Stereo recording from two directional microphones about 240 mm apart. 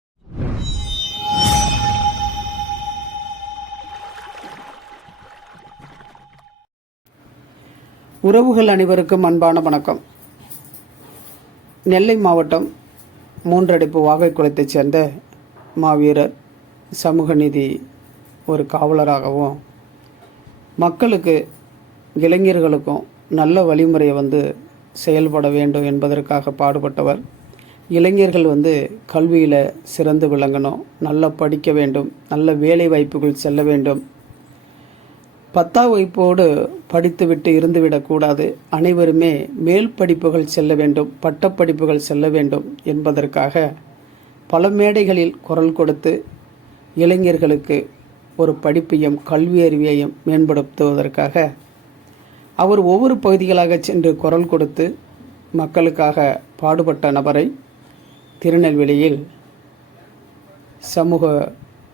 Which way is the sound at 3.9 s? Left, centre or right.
Centre.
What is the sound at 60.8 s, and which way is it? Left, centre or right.
Speech, right.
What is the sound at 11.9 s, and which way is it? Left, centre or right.
A man's voice, right.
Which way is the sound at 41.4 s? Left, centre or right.
Right.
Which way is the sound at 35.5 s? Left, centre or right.
Right.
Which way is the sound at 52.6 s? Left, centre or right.
Right.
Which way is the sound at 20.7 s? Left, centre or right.
Right.